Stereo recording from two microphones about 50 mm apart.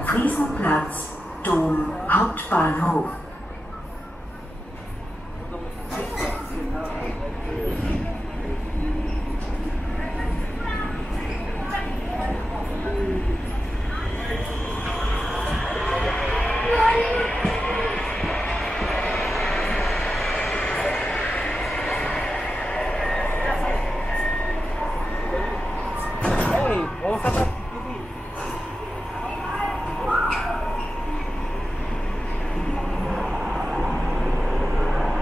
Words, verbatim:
Friesenplatz, Dom, Hauptbahnhof.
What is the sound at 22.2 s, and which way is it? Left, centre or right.
Train, left.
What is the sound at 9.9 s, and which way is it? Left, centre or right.
Vehicle, centre.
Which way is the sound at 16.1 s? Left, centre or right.
Centre.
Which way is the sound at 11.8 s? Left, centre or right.
Centre.